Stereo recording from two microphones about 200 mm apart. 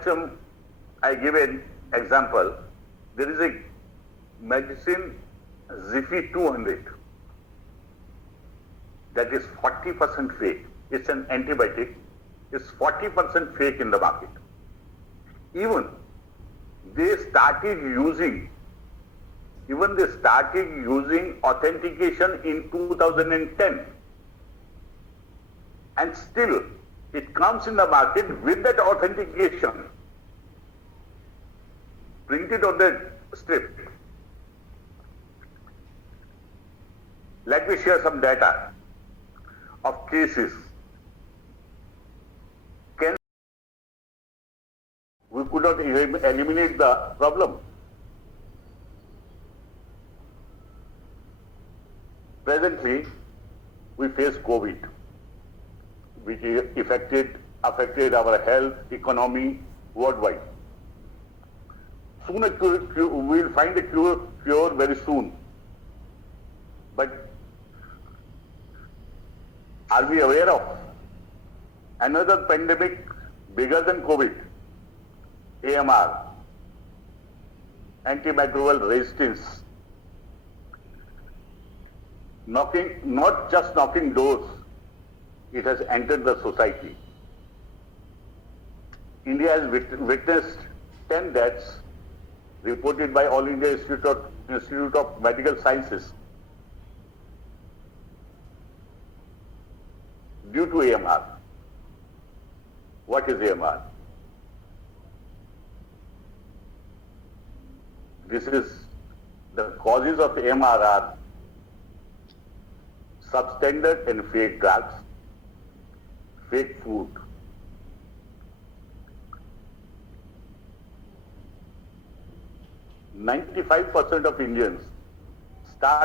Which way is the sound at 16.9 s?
15° left (ahead or behind).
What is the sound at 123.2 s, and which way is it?
A man's voice, 20° left (ahead or behind).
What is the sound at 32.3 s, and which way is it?
A man's voice, 15° left (ahead or behind).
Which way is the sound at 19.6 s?
15° left (ahead or behind).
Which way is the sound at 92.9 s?
25° left (ahead or behind).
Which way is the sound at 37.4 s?
20° left (ahead or behind).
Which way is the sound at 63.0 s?
25° left (ahead or behind).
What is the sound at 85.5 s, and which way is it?
A man's voice, 20° left (ahead or behind).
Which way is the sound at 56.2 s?
25° left (ahead or behind).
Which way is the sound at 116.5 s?
20° left (ahead or behind).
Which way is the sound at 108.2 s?
20° left (ahead or behind).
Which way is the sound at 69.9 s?
25° left (ahead or behind).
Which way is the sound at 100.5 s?
20° left (ahead or behind).